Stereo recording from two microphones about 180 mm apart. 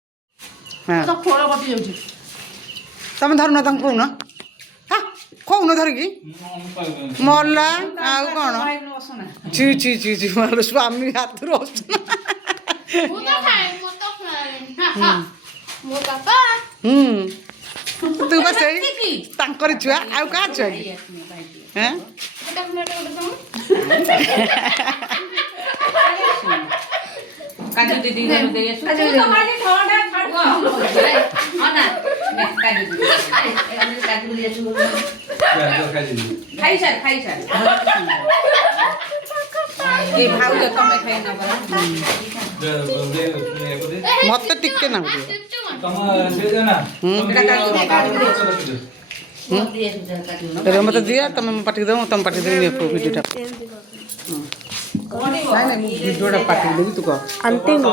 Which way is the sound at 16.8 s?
10° right (ahead or behind).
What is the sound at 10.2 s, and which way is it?
A woman's voice, 10° left (ahead or behind).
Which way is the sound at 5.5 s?
15° left (ahead or behind).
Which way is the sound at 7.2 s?
10° left (ahead or behind).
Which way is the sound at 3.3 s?
25° left (ahead or behind).